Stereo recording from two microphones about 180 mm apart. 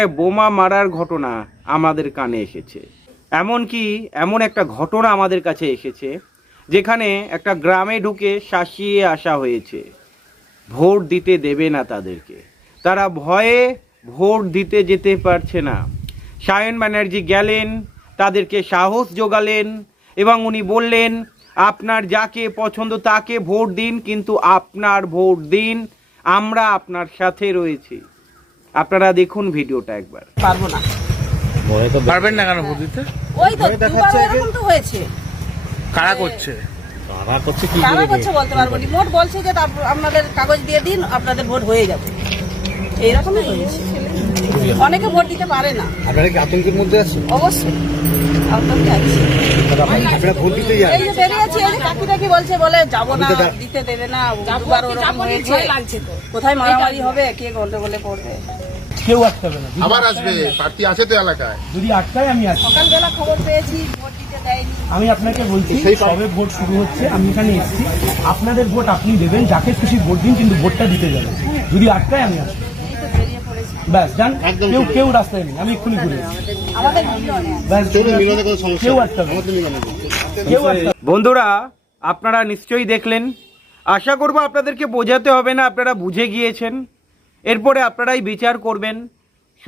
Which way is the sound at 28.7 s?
5° left (ahead or behind).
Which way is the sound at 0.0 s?
5° left (ahead or behind).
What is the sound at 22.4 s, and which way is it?
Speech, 5° left (ahead or behind).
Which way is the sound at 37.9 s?
Centre (ahead or behind).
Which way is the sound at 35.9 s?
10° left (ahead or behind).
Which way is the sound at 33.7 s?
50° right (ahead or behind).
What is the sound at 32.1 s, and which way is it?
Speech, 5° left (ahead or behind).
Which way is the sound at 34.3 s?
Centre (ahead or behind).